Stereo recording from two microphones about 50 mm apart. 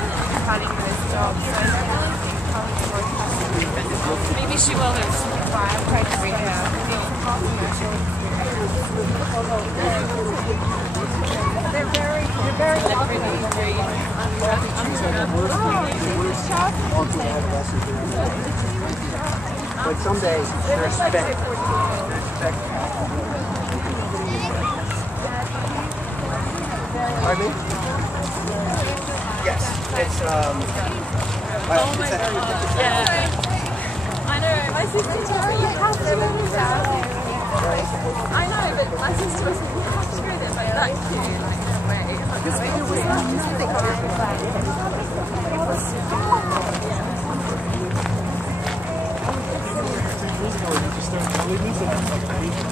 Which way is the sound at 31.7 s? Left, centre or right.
Centre.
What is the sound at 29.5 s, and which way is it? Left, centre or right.
Speech, centre.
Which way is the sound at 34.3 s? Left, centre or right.
Left.